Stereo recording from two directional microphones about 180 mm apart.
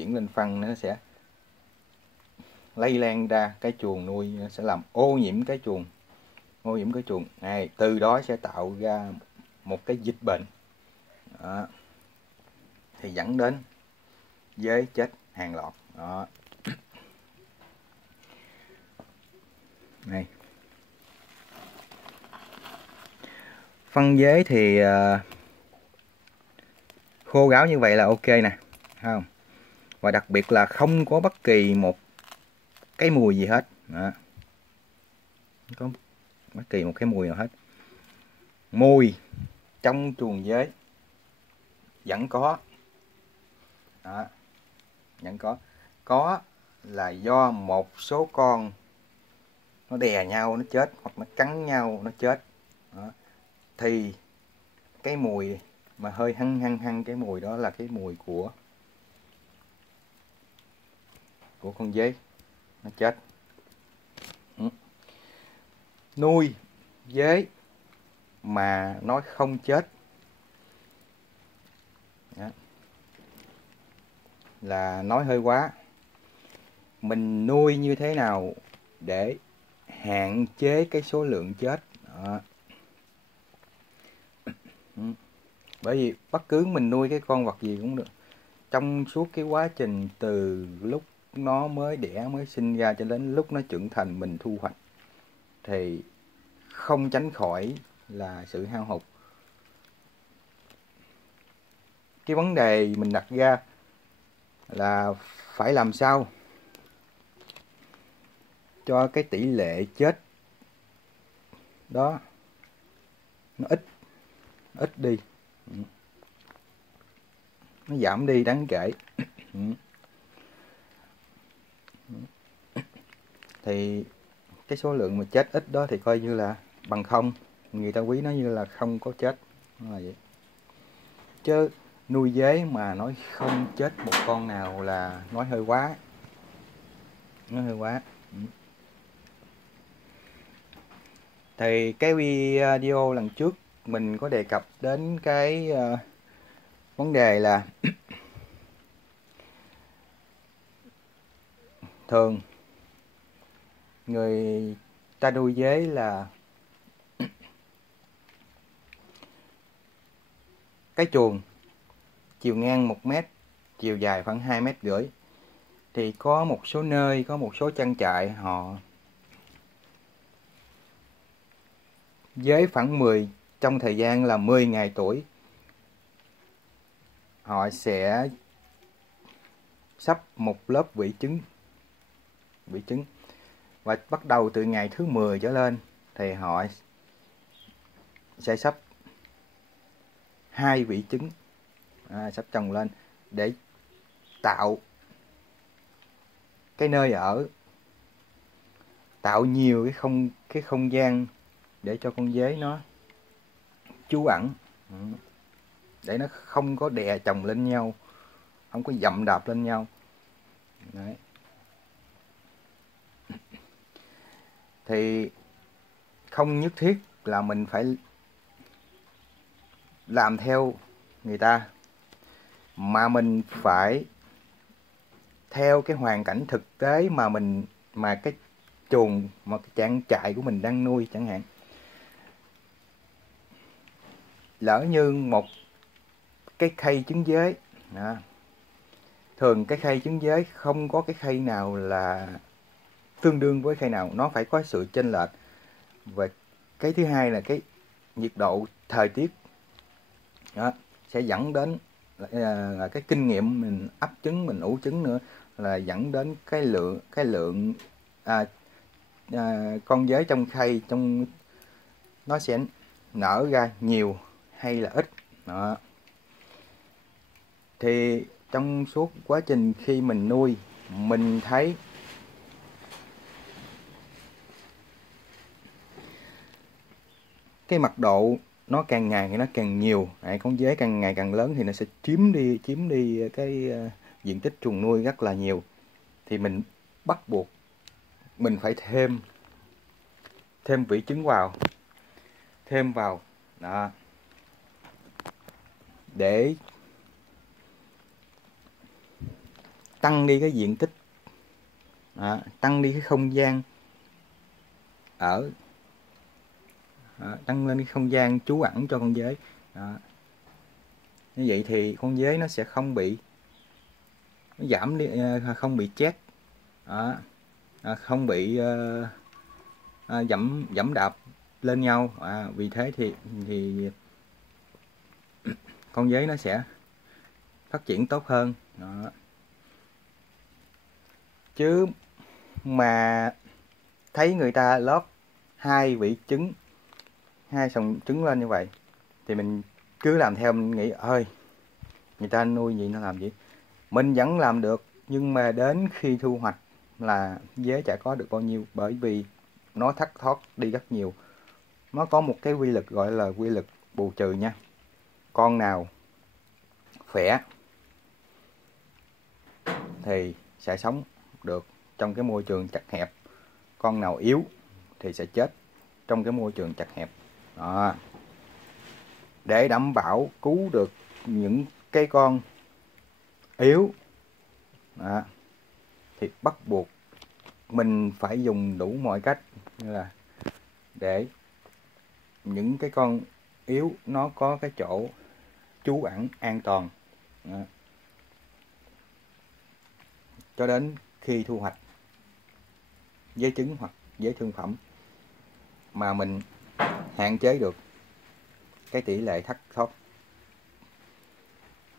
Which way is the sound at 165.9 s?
15° left (ahead or behind).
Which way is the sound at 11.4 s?
10° left (ahead or behind).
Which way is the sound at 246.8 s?
15° left (ahead or behind).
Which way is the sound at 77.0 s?
15° left (ahead or behind).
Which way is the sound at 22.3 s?
5° right (ahead or behind).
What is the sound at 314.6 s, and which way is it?
Speech, 20° left (ahead or behind).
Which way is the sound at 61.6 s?
20° left (ahead or behind).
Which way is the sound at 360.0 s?
10° left (ahead or behind).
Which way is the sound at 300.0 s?
20° left (ahead or behind).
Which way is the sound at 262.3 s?
20° left (ahead or behind).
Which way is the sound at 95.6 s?
15° left (ahead or behind).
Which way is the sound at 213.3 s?
20° left (ahead or behind).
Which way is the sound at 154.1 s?
10° left (ahead or behind).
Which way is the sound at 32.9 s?
15° left (ahead or behind).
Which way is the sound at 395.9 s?
15° right (ahead or behind).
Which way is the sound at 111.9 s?
15° left (ahead or behind).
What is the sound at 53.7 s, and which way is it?
Speech, 20° left (ahead or behind).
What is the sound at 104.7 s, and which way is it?
Speech, 20° left (ahead or behind).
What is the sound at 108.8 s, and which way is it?
Speech, 15° left (ahead or behind).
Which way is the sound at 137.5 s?
15° left (ahead or behind).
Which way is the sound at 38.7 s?
15° left (ahead or behind).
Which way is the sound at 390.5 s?
15° right (ahead or behind).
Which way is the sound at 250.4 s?
15° left (ahead or behind).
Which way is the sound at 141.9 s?
5° left (ahead or behind).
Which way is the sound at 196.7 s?
20° left (ahead or behind).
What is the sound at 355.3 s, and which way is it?
Speech, 10° left (ahead or behind).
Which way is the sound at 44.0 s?
5° left (ahead or behind).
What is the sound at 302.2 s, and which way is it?
Speech, 20° left (ahead or behind).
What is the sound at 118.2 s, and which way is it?
Speech, 15° left (ahead or behind).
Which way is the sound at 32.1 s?
5° left (ahead or behind).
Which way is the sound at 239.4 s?
15° left (ahead or behind).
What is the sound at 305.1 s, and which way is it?
Speech, 20° left (ahead or behind).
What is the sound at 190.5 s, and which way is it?
Speech, 15° left (ahead or behind).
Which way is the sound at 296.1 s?
15° left (ahead or behind).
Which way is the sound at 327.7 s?
20° left (ahead or behind).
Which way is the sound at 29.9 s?
15° left (ahead or behind).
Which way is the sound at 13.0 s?
15° left (ahead or behind).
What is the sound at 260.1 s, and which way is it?
Speech, 15° left (ahead or behind).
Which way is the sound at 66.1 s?
25° left (ahead or behind).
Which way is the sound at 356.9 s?
15° left (ahead or behind).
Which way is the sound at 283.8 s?
15° left (ahead or behind).